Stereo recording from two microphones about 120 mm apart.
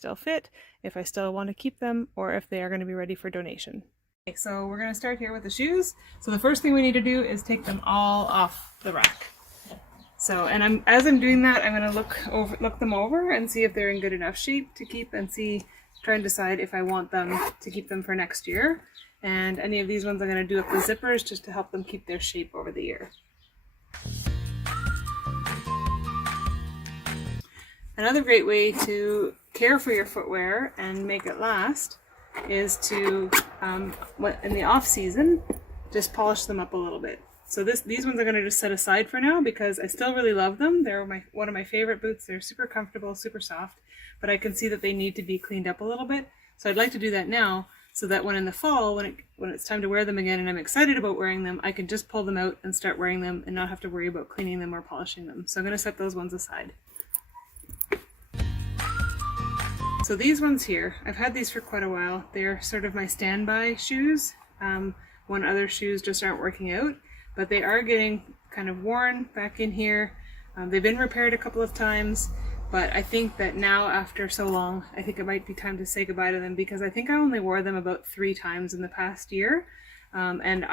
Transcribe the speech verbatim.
still fit, if I still want to keep them, or if they are going to be ready for donation. Okay, so we're going to start here with the shoes. So the first thing we need to do is take them all off the rack. So, and I'm as I'm doing that, I'm going to look over, look them over and see if they're in good enough shape to keep, and see, try and decide if I want them to keep them for next year. And any of these ones I'm going to do up the zippers just to help them keep their shape over the year. Another great way to care for your footwear and make it last is to, um, in the off season, just polish them up a little bit. So this, these ones I'm going to just set aside for now because I still really love them. They're my, one of my favorite boots. They're super comfortable, super soft, but I can see that they need to be cleaned up a little bit. So I'd like to do that now so that when in the fall, when, it, when it's time to wear them again and I'm excited about wearing them, I can just pull them out and start wearing them and not have to worry about cleaning them or polishing them. So I'm going to set those ones aside. So these ones here, I've had these for quite a while. They're sort of my standby shoes um, when other shoes just aren't working out. But they are getting kind of worn back in here. Um, they've been repaired a couple of times, but I think that now, after so long, I think it might be time to say goodbye to them, because I think I only wore them about three times in the past year. Um, and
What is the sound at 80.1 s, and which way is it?
Speech, 35° left (ahead or behind).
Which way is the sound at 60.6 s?
30° left (ahead or behind).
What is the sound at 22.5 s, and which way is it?
Speech, 10° left (ahead or behind).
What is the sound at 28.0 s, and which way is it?
Speech, 30° left (ahead or behind).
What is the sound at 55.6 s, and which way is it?
Speech, 25° left (ahead or behind).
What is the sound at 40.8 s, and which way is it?
Speech, 30° left (ahead or behind).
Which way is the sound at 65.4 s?
25° left (ahead or behind).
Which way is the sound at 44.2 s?
25° left (ahead or behind).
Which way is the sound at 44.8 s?
40° left (ahead or behind).